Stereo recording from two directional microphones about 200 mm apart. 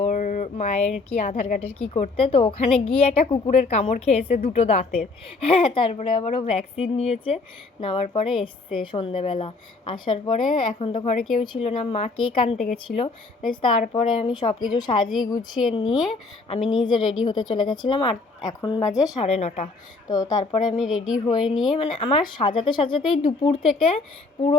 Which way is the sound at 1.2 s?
35° left (ahead or behind).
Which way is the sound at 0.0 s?
40° left (ahead or behind).